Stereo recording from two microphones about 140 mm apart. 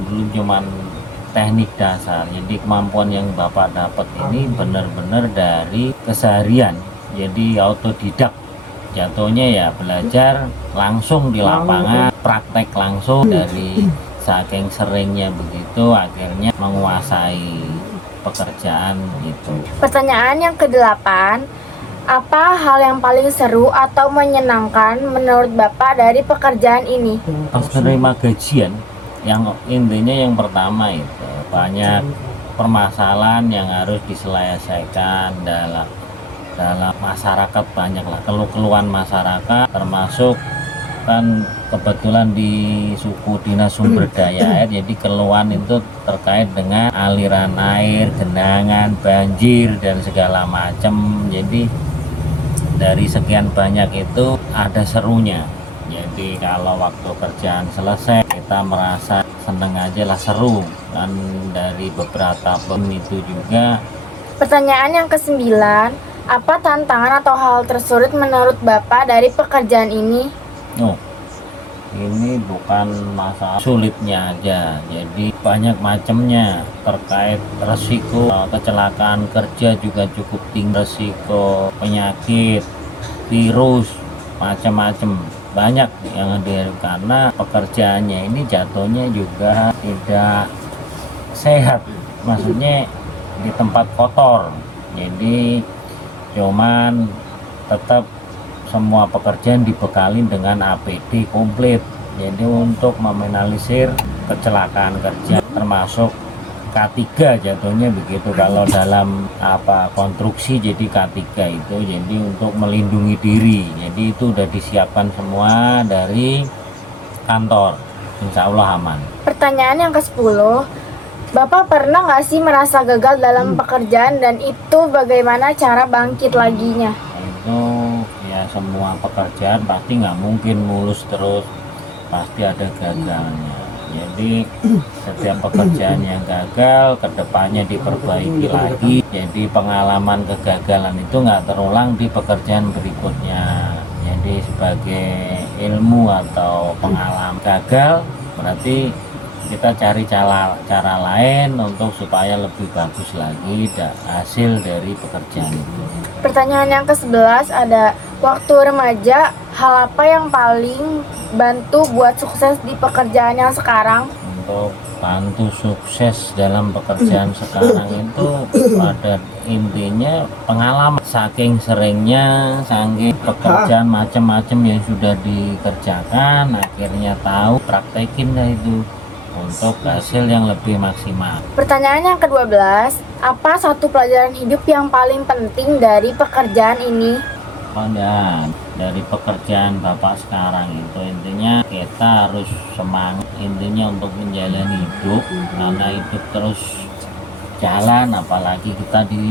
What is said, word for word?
belum cuman teknik dasar. Jadi kemampuan yang Bapak dapat ini benar-benar dari keseharian, jadi autodidak jatuhnya ya, belajar langsung di lapangan, praktek langsung. Dari saking seringnya begitu akhirnya menguasai pekerjaan itu. Pertanyaan yang kedelapan, apa hal yang paling seru atau menyenangkan menurut Bapak dari pekerjaan ini? Pas menerima gajian, yang intinya yang pertama itu banyak permasalahan yang harus diselesaikan dalam dalam masyarakat, banyaklah keluh-keluhan masyarakat, termasuk kan kebetulan di suku dinas sumber daya air, jadi keluhan itu terkait dengan aliran air, genangan, banjir dan segala macam. Jadi dari sekian banyak itu ada serunya. Jadi kalau waktu kerjaan selesai kita merasa seneng aja lah, seru. Dan dari beberapa pem itu juga. Pertanyaan yang kesembilan, apa tantangan atau hal tersulit menurut Bapak dari pekerjaan ini? Oh, ini bukan masalah sulitnya aja, jadi banyak macamnya. Terkait resiko kecelakaan kerja juga cukup tinggi, resiko penyakit, virus, macam-macam banyak yang hadir, karena pekerjaannya ini jatuhnya juga tidak sehat, maksudnya di tempat kotor. Jadi cuman tetap semua pekerjaan dibekali dengan A P D komplit, jadi untuk meminimalisir kecelakaan kerja, termasuk K tiga jatuhnya begitu kalau dalam apa konstruksi. Jadi K tiga itu jadi untuk melindungi diri, jadi itu udah disiapkan semua dari kantor, insya Allah aman. Pertanyaan yang kesepuluh, Bapak pernah nggak sih merasa gagal dalam pekerjaan, dan itu bagaimana cara bangkit laginya? Itu ya, semua pekerjaan pasti nggak mungkin mulus terus, pasti ada gagalnya. Jadi setiap pekerjaan yang gagal kedepannya diperbaiki lagi, jadi pengalaman kegagalan itu nggak terulang di pekerjaan berikutnya. Jadi sebagai ilmu atau pengalaman gagal, berarti kita cari cara cara lain untuk supaya lebih bagus lagi hasil dari pekerjaan itu. Pertanyaan yang kesebelas ada, waktu remaja hal apa yang paling bantu buat sukses di pekerjaan yang sekarang? Untuk bantu sukses dalam pekerjaan sekarang itu pada intinya pengalaman. Saking seringnya, saking pekerjaan macam-macam yang sudah dikerjakan, akhirnya tahu, praktekin lah itu untuk hasil yang lebih maksimal. Pertanyaan yang kedua belas, apa satu pelajaran hidup yang paling penting dari pekerjaan ini? Oh, dan dari pekerjaan Bapak sekarang itu intinya kita harus semangat, intinya untuk menjalani hidup, karena hidup terus jalan, apalagi kita di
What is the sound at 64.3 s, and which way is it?
A woman's voice, 5° right (ahead or behind).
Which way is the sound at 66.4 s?
10° right (ahead or behind).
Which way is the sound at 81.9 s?
30° left (ahead or behind).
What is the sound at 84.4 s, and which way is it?
Speech, 30° left (ahead or behind).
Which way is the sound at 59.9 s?
25° left (ahead or behind).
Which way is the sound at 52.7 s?
25° left (ahead or behind).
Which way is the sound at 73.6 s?
30° left (ahead or behind).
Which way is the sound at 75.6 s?
30° left (ahead or behind).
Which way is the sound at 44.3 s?
25° left (ahead or behind).